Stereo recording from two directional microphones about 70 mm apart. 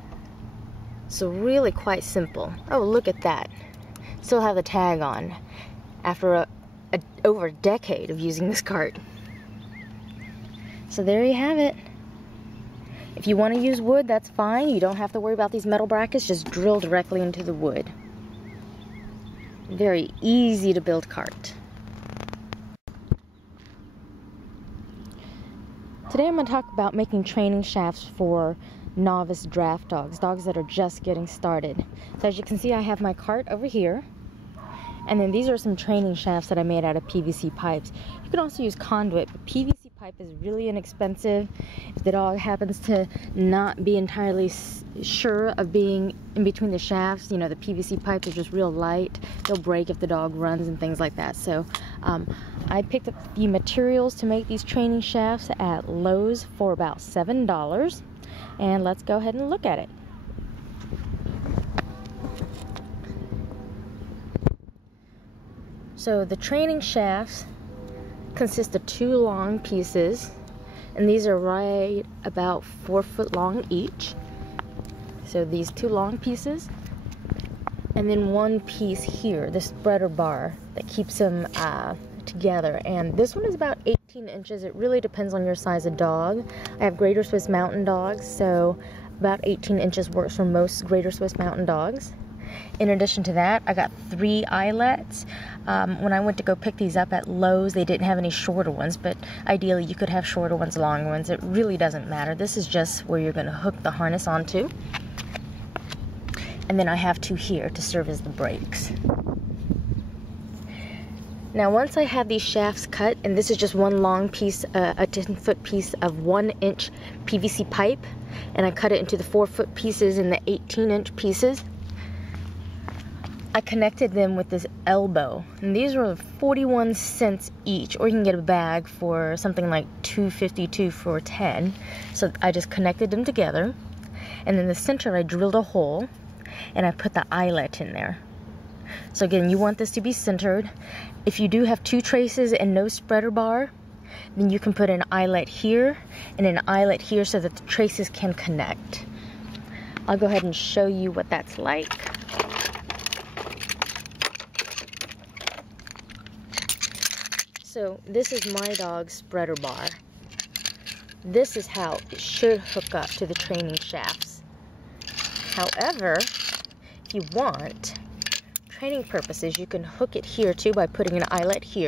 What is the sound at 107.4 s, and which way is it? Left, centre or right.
Speech, centre.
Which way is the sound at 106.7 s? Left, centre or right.
Centre.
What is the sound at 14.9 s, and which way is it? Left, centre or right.
Speech, centre.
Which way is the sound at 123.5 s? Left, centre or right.
Centre.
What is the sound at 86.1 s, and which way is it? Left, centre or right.
Speech, centre.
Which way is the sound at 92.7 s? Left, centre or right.
Centre.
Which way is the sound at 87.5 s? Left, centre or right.
Right.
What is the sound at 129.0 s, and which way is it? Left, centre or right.
A woman's voice, centre.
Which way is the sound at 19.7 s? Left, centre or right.
Centre.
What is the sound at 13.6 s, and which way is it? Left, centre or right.
Speech, right.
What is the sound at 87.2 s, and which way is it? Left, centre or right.
Speech, centre.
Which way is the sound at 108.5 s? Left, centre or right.
Centre.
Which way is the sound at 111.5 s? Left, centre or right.
Centre.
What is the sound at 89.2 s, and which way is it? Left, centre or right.
Speech, right.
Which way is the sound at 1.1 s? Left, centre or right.
Centre.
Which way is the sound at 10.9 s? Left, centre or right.
Centre.